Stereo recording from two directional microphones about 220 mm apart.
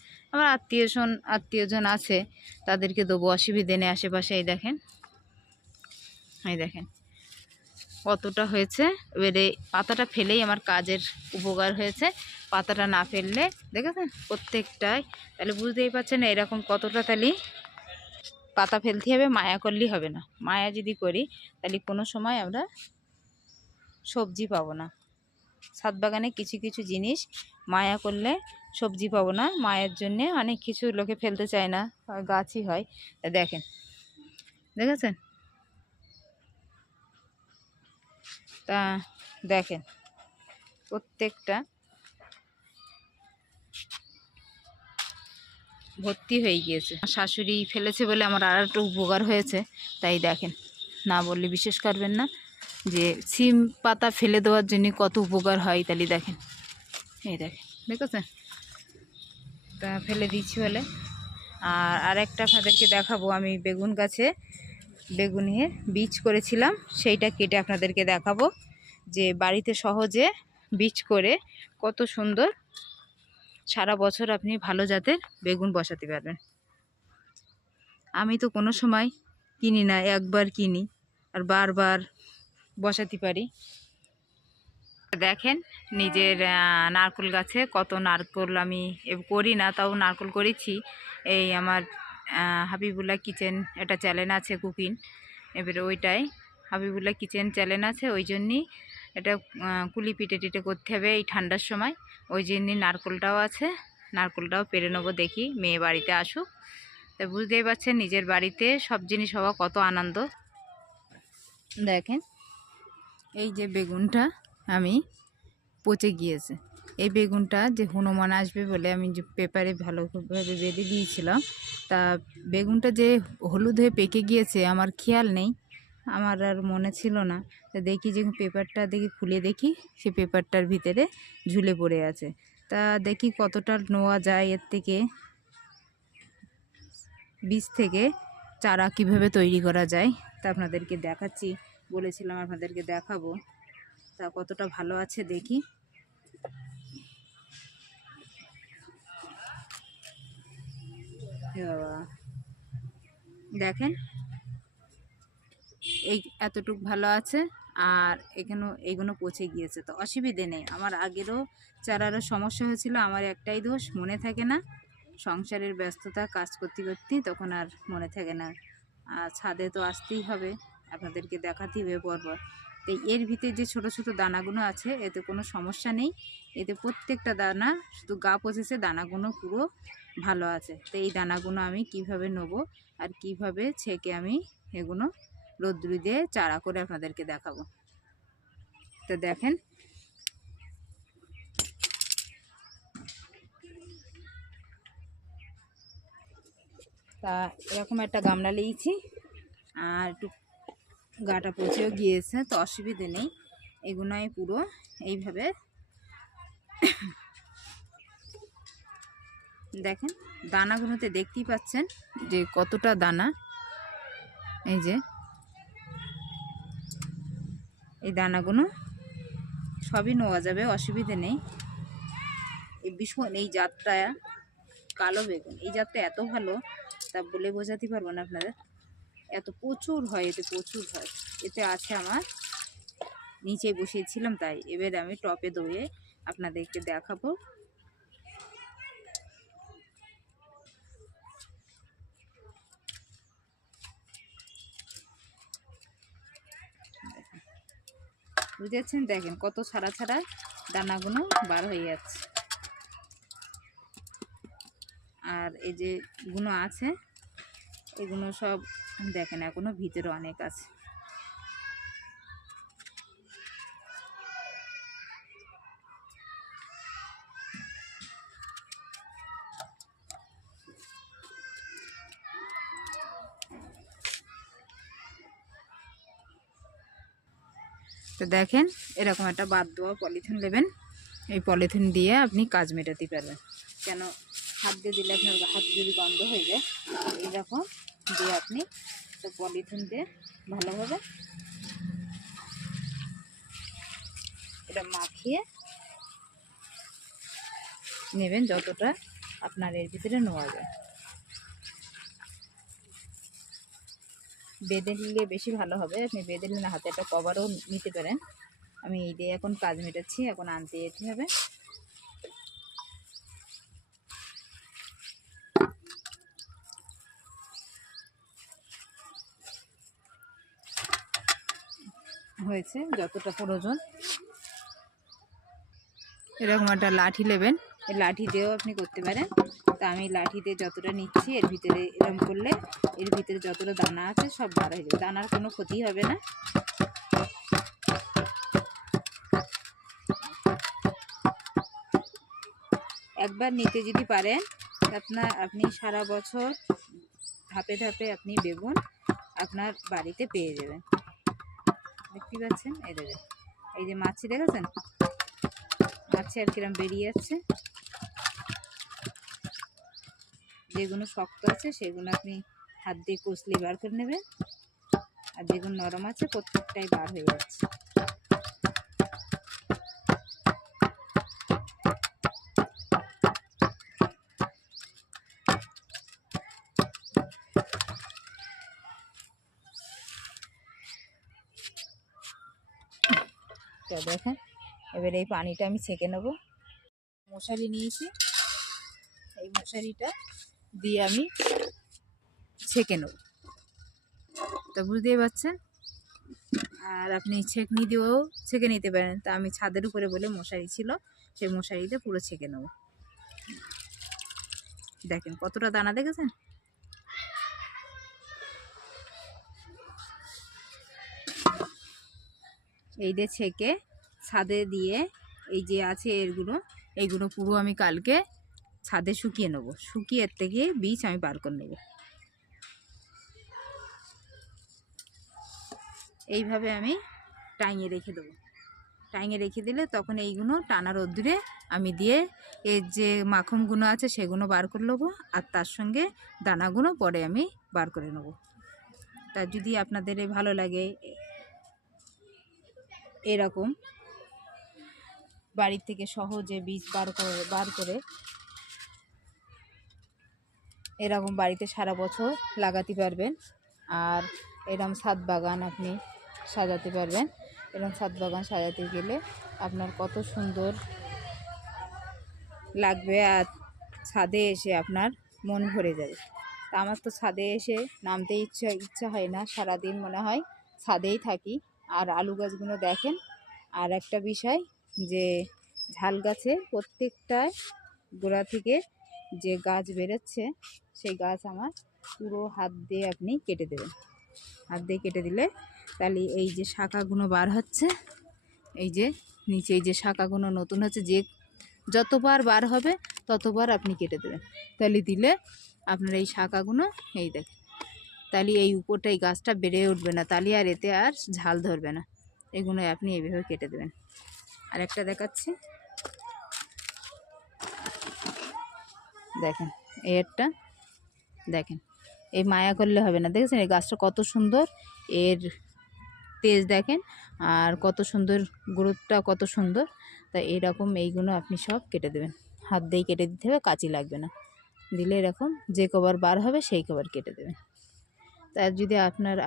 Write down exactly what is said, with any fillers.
আমার আত্মীয়জন আত্মীয়জন আছে, তাদেরকে দেবো, অসুবিধে নেই। আশেপাশে এই দেখেন, এই দেখেন কতটা হয়েছে। এবারে পাতাটা ফেলেই আমার কাজের উপকার হয়েছে, পাতাটা না ফেললে দেখেছেন প্রত্যেকটাই, তাহলে বুঝতেই পারছেন এরকম কতটা। তাহলে পাতা ফেলতে হবে, মায়া করলেই হবে না। মায়া যদি করি তাহলে কোনো সময় আমরা সবজি পাবো না। ছাদ বাগানে কিছু কিছু জিনিস মায়া করলে সবজি পাবো না। মায়ের জন্যে অনেক কিছু লোকে ফেলতে চায় না, গাছই হয়। দেখেন দেখেছেন, তা দেখেন প্রত্যেকটা ভর্তি হয়ে গিয়েছে। শাশুড়ি ফেলেছে বলে আমার আর একটা উপকার হয়েছে, তাই দেখেন না বললে বিশ্বাস করবেন না যে সিম পাতা ফেলে দেওয়ার জন্য কত উপকার হয়। তাহলে দেখেন, এই দেখেন দেখেছেন, তা ফেলে দিচ্ছি বলে। আর আরেকটা আপনাদেরকে দেখাবো, আমি বেগুন গাছে বেগুনের বীজ করেছিলাম, সেইটা কেটে আপনাদেরকে দেখাবো যে বাড়িতে সহজে বীজ করে কত সুন্দর সারা বছর আপনি ভালো জাতের বেগুন বসাতে পারবেন। আমি তো কোনো সময় কিনি না, একবার কিনি আর বারবার বসাতে পারি। দেখেন নিজের নারকেল গাছে কত নারকেল, আমি করি না তাও নারকেল করেছি। এই আমার হাবিবুল্লাহ কিচেন একটা চ্যানেল আছে কুকিং, এবারে ওইটাই হাবিবুল্লাহ কিচেন চ্যানেল আছে, ওই জন্যই এটা কুলি পিটে টিটে করতে হবে এই ঠান্ডার সময়, ওই জন্যই নারকেলটাও আছে। নারকেলটাও পেরে নেবো, দেখি মেয়ে বাড়িতে আসুক। তো বুঝতেই পারছেন নিজের বাড়িতে সব জিনিস হওয়া কত আনন্দ। দেখেন এই যে বেগুনটা আমি পচে গিয়েছে, এই বেগুনটা যে হনুমান আসবে বলে আমি যে পেপারে ভালোভাবে বেঁধে দিয়েছিলাম, তা বেগুনটা যে হলুদ হয়ে পেকে গিয়েছে আমার খেয়াল নেই, আমার আর মনে ছিল না। তা দেখি যে পেপারটা দেখি খুলে দেখি সে পেপারটার ভিতরে ঝুলে পড়ে আছে। তা দেখি কতটা নেওয়া যায় এর থেকে, বীজ থেকে চারা কিভাবে তৈরি করা যায় তা আপনাদেরকে দেখাচ্ছি, বলেছিলাম আপনাদেরকে দেখাবো। তা কতটা ভালো আছে দেখি। দেখেন এই এতটুক ভালো আছে, আর এখানেও এইগুলো পচে গিয়েছে। তো অসুবিধে নেই, আমার আগেরও চারারও সমস্যা হয়েছিল, আমার একটাই দোষ মনে থাকে না, সংসারের ব্যস্ততা কাজ করতে করতে তখন আর মনে থাকে না। আর ছাদে তো আসতেই হবে, আপনাদেরকে দেখাতেই হবে পরপর। তো এর ভিতরে যে ছোট ছোট দানাগুলো আছে এতে কোনো সমস্যা নেই, এতে প্রত্যেকটা দানা শুধু গা পচেছে, দানাগুলো পুরো ভালো আছে। তো এই দানাগুলো আমি কিভাবে নেব আর কিভাবে ছেঁকে আমি এগুলো রোদ্দুরে দিয়ে চারা করে আপনাদেরকে দেখাবো। তো দেখেন তা এরকম একটা গামলা নিয়েছি, আর একটু গাটা পচেও গিয়েছে, তো অসুবিধে নেই। এগুলো আমি পুরো এইভাবে দেখেন দানাগুলোতে দেখতেই পাচ্ছেন যে কতটা দানা, এই যে এই দানাগুলো সবই নেওয়া যাবে, অসুবিধে নেই। এই ভীষণ এই জাতটা কালো বেগুন, এই জাতটা এত ভালো তা বলে বোঝাতে পারবো না আপনাদের, এত প্রচুর হয়, এতে প্রচুর হয়। এতে আছে আমার নিচে বসিয়েছিলাম, তাই এবার আমি টপে দৌড়ে আপনাদেরকে দেখাবো। বুঝতে পারছেন, দেখেন কত ছাড়া ছাড়া দানাগুলো বার হয়ে যাচ্ছে। আর এই যে গুলো আছে এগুলো সব দেখেন এখনো ভিতরে অনেক আছে। তো দেখেন এরকম একটা বাদ দেওয়া পলিথিন নেবেন, এই পলিথিন দিয়ে আপনি কাজ মেটাতে পারবেন। কেন হাত দিয়ে দিলে আপনার হাত যদি বন্ধ হয়ে যায়, এইরকম দিয়ে আপনি তো পলিথিন দিয়ে ভালোভাবে এটা মাখিয়ে নেবেন যতটা আপনার এর ভিতরে নেওয়া যায়। বেঁধে নিলে বেশি ভালো হবে, আপনি বেঁধে নিলে হাতে একটা কভারও নিতে পারেন। আমি এই দিয়ে এখন কাজ মেটাচ্ছি, এখন আনতে যেতে হবে। হয়েছে যতটা প্রয়োজন। এরকম একটা লাঠি নেবেন, এই লাঠি দিয়েও আপনি করতে পারেন। তা আমি লাঠি দিয়ে যতটা নিচ্ছি এর ভিতরে এরকম করলে এর ভিতরে যতটা দানা আছে সব বার হয়ে যাবে, দানার কোনো ক্ষতি হবে না। একবার নিতে যদি পারেন আপনার আপনি সারা বছর ধাপে ধাপে আপনি বেগুন আপনার বাড়িতে পেয়ে যাবেন। দেখতে পাচ্ছেন এই দেখেন, এই যে মাছি দেখেছেন, মাছি আর কিরম বেরিয়ে যাচ্ছে। যেগুলো শক্ত আছে সেগুলো আপনি হাত দিয়ে কষলে বার করে নেবেন, আর যেগুলো নরম আছে প্রত্যেকটাই বার হয়ে যাচ্ছে। তো দেখেন এবার এই পানিটা আমি ছেঁকে নেব। মশারি নিয়েছি, এই মশারিটা দিয়ে আমি ছেঁকে নেব। তো বুঝতেই পারছেন, আর আপনি ছেঁকনি দিয়েও ছেঁকে নিতে পারেন। তা আমি ছাদের উপরে বলে মশারি ছিল, সেই মশারিতে পুরো ছেঁকে নেব। দেখেন কতটা দানা দেখেছেন। এই দিয়ে ছেঁকে ছাদে দিয়ে এই যে আছে এরগুলো এইগুলো পুরো আমি কালকে ছাদে শুকিয়ে নেব, শুকিয়ে এর থেকে বীজ আমি বার করে নেব। এইভাবে আমি টাঙিয়ে রেখে দেবো, টাঙিয়ে রেখে দিলে তখন এইগুলো টানা রোদ্দুরে আমি দিয়ে এর যে মাখনগুলো আছে সেগুলো বার করে নেবো, আর তার সঙ্গে দানাগুলো পরে আমি বার করে নেব। তা যদি আপনাদের ভালো লাগে এরকম বাড়ির থেকে সহজে বীজ বার করে বার করে এরকম বাড়িতে সারা বছর লাগাতে পারবেন, আর এরকম ছাদ বাগান আপনি সাজাতে পারবেন। এরকম ছাদ বাগান সাজাতে গেলে আপনার কত সুন্দর লাগবে, আর ছাদে এসে আপনার মন ভরে যাবে। তা আমার তো ছাদে এসে নামতে ইচ্ছা ইচ্ছা হয় না, সারাদিন মনে হয় ছাদেই থাকি। আর আলু গাছগুলো দেখেন, আর একটা বিষয় যে ঝাল গাছে প্রত্যেকটায় গোড়া থেকে যে গাছ বেরোচ্ছে সেই গাছ আমার পুরো হাত দিয়ে আপনি কেটে দেবেন। হাত দিয়ে কেটে দিলে তাহলে এই যে শাখাগুলো বার হচ্ছে, এই যে নিচে এই যে শাখাগুলো নতুন হচ্ছে, যে যতবার বার হবে ততবার আপনি কেটে দেবেন। তাহলে দিলে আপনার এই শাখাগুলো এই দেখেন, তাহলে এই উপরটা এই গাছটা বেড়ে উঠবে না, তাহলে আর এতে আর ঝাল ধরবে না। এগুলো আপনি এইভাবে কেটে দেবেন। আর একটা দেখাচ্ছি, দেখেন এই একটা দেখেন, এই মায়া করলে হবে না। দেখেছেন এই গাছটা কত সুন্দর, এর তেজ দেখেন, আর কত সুন্দর গ্রোথটা কত সুন্দর। তাই এরকম এইগুলো আপনি সব কেটে দেবেন, হাত দিয়ে কেটে দিতে হবে, কাঁচি লাগবে না। দিলে এরকম যে কবার বার হবে সেই কবার কেটে দেবেন। তার যদি আপনার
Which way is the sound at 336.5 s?
Centre (ahead or behind).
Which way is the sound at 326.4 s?
50° right (ahead or behind).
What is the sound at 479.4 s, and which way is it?
Speech, 25° left (ahead or behind).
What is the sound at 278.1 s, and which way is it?
Speech, 55° right (ahead or behind).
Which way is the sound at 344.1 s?
45° right (ahead or behind).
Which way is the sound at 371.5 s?
Centre (ahead or behind).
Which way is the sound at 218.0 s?
55° right (ahead or behind).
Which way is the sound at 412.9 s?
45° right (ahead or behind).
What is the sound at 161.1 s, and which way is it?
Speech, 55° right (ahead or behind).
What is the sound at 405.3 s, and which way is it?
Speech, 55° right (ahead or behind).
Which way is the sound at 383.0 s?
25° right (ahead or behind).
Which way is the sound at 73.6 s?
Centre (ahead or behind).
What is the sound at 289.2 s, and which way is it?
Speech, 40° right (ahead or behind).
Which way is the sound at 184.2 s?
55° right (ahead or behind).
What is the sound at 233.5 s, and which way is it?
Speech, 50° right (ahead or behind).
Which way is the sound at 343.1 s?
45° right (ahead or behind).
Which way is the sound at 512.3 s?
35° left (ahead or behind).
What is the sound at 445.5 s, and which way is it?
Speech, 30° right (ahead or behind).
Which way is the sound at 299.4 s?
50° right (ahead or behind).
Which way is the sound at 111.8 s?
40° right (ahead or behind).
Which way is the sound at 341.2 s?
Centre (ahead or behind).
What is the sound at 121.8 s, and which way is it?
Speech, 55° right (ahead or behind).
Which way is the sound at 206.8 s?
55° right (ahead or behind).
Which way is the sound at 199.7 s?
55° right (ahead or behind).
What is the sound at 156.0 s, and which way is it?
Speech, 55° right (ahead or behind).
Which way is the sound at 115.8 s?
50° right (ahead or behind).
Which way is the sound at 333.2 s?
40° right (ahead or behind).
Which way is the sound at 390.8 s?
30° right (ahead or behind).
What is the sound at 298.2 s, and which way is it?
Speech, 55° right (ahead or behind).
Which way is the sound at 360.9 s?
40° right (ahead or behind).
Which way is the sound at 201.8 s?
45° right (ahead or behind).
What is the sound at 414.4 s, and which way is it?
A woman's voice, 40° right (ahead or behind).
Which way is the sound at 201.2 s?
40° right (ahead or behind).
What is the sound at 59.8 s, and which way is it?
Speech, centre (ahead or behind).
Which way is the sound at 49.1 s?
10° right (ahead or behind).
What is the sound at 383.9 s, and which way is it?
Fowl, 20° right (ahead or behind).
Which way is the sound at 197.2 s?
20° right (ahead or behind).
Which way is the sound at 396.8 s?
45° right (ahead or behind).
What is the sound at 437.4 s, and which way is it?
A woman's voice, 55° right (ahead or behind).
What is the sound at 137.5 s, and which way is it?
Speech, 55° right (ahead or behind).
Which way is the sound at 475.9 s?
10° left (ahead or behind).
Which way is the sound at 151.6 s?
45° right (ahead or behind).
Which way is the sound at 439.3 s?
55° right (ahead or behind).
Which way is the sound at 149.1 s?
40° right (ahead or behind).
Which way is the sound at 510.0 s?
30° left (ahead or behind).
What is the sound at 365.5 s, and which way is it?
Speech, 40° right (ahead or behind).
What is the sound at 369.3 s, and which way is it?
Chop, centre (ahead or behind).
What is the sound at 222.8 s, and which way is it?
Speech, 50° right (ahead or behind).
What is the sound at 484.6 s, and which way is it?
Speech, 35° left (ahead or behind).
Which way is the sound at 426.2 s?
50° right (ahead or behind).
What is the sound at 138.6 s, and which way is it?
Speech, 55° right (ahead or behind).